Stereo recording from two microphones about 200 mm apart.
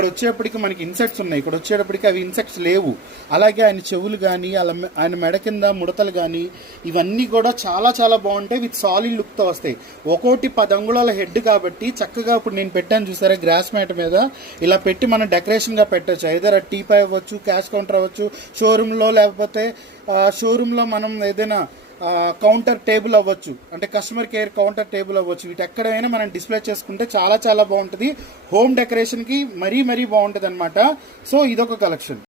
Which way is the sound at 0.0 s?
55° right (ahead or behind).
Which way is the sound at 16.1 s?
55° right (ahead or behind).